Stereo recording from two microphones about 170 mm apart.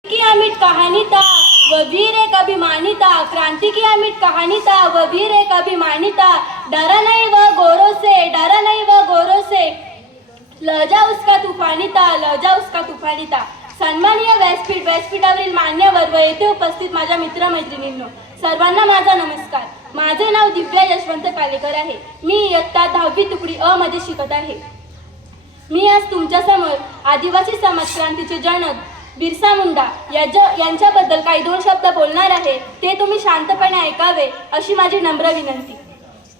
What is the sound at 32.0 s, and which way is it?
A woman's voice, 15° right (ahead or behind).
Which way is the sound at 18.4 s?
30° right (ahead or behind).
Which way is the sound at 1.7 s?
40° right (ahead or behind).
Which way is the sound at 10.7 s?
30° right (ahead or behind).